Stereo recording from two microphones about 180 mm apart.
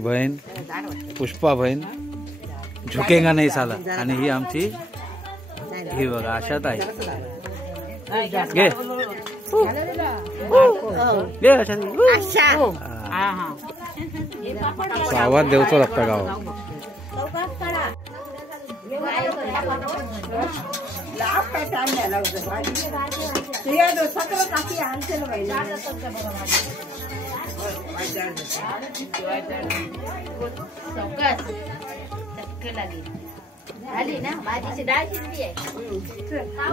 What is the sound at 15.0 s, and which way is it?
Speech, centre (ahead or behind).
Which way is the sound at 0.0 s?
5° left (ahead or behind).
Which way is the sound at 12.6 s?
Centre (ahead or behind).